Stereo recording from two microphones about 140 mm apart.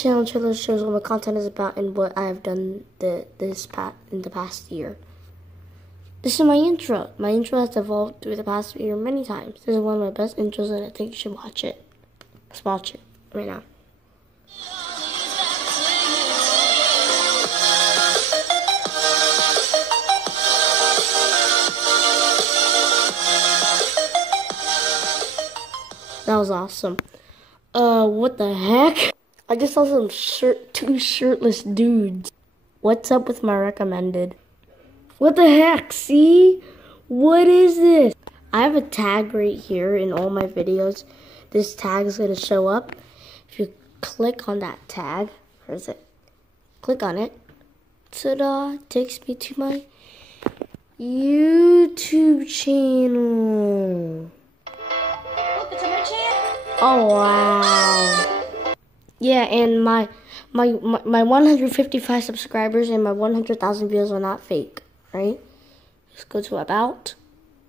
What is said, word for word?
Channel trailer shows what my content is about and what I have done the this past in the past year. This is my intro. My intro has evolved through the past year many times. This is one of my best intros, and I think you should watch it. Let's watch it right now. That was awesome. Uh, what the heck? I just saw some shirt, two shirtless dudes. What's up with my recommended? What the heck? See? What is this? I have a tag right here in all my videos. This tag is going to show up. If you click on that tag, where is it? Click on it. Ta-da! Takes me to my YouTube channel. Look, it's on my channel. Oh, wow. Yeah, and my, my my my one hundred fifty-five subscribers and my one hundred thousand views are not fake, right? Let's go to about.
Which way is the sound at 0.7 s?
5° right (ahead or behind).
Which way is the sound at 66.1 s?
5° left (ahead or behind).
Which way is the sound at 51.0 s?
5° left (ahead or behind).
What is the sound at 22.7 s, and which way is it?
Music, 55° right (ahead or behind).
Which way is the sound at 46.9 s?
5° left (ahead or behind).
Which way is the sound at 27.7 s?
5° right (ahead or behind).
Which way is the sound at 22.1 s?
50° right (ahead or behind).